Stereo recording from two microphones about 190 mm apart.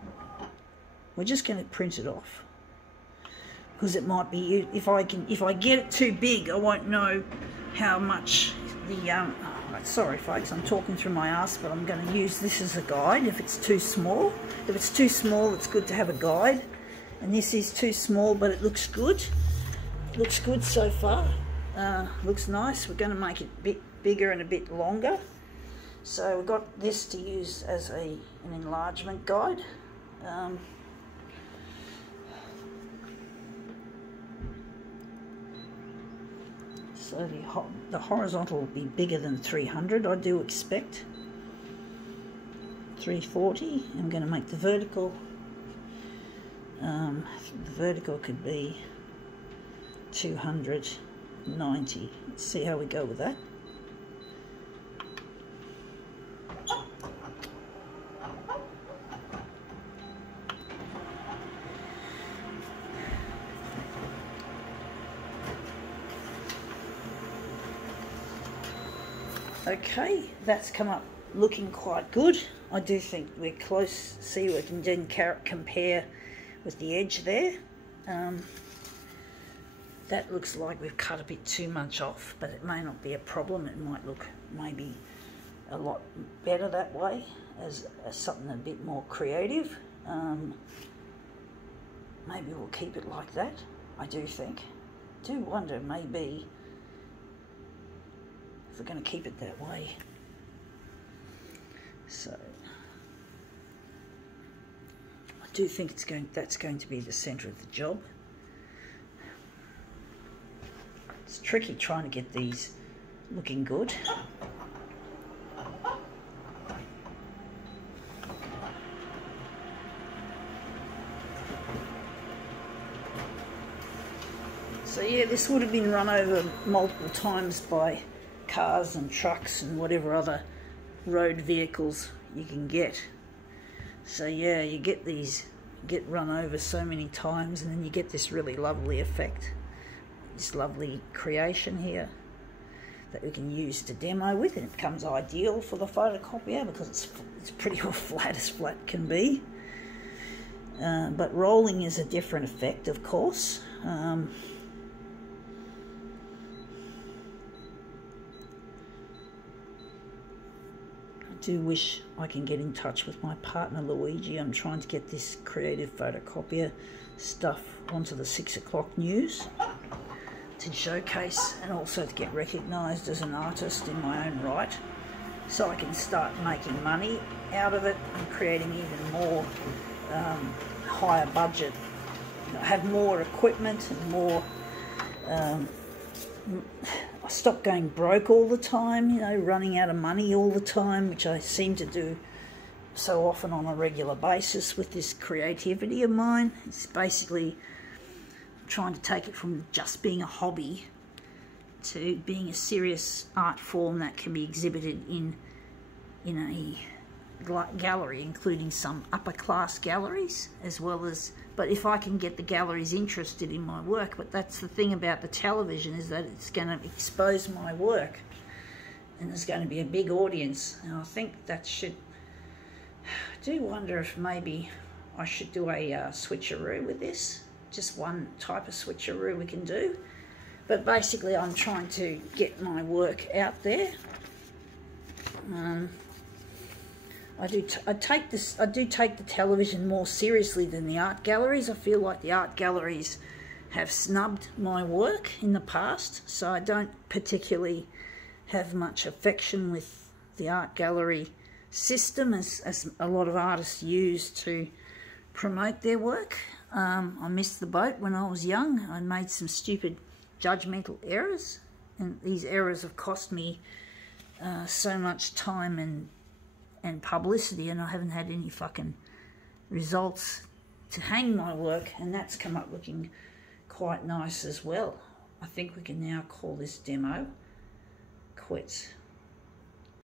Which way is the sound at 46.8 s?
25° left (ahead or behind).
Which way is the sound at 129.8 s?
20° left (ahead or behind).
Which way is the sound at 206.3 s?
15° left (ahead or behind).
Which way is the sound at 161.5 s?
20° left (ahead or behind).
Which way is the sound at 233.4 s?
20° left (ahead or behind).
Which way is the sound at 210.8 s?
10° left (ahead or behind).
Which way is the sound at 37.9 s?
20° left (ahead or behind).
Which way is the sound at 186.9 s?
15° left (ahead or behind).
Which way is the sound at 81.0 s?
Centre (ahead or behind).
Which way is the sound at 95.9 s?
20° left (ahead or behind).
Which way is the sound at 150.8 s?
15° left (ahead or behind).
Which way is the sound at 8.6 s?
Centre (ahead or behind).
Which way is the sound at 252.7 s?
10° left (ahead or behind).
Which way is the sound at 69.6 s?
10° left (ahead or behind).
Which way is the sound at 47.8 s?
25° left (ahead or behind).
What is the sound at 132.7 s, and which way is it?
Speech, 10° left (ahead or behind).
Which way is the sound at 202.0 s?
10° left (ahead or behind).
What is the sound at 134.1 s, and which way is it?
Speech, 15° left (ahead or behind).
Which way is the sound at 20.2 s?
35° left (ahead or behind).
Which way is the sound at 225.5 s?
5° left (ahead or behind).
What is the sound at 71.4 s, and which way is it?
Speech, 15° left (ahead or behind).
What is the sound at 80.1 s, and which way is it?
Speech, 20° left (ahead or behind).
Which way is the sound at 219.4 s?
5° left (ahead or behind).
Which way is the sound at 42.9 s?
25° left (ahead or behind).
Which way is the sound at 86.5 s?
5° left (ahead or behind).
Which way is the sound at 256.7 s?
20° left (ahead or behind).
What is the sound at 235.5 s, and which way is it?
Speech, 15° left (ahead or behind).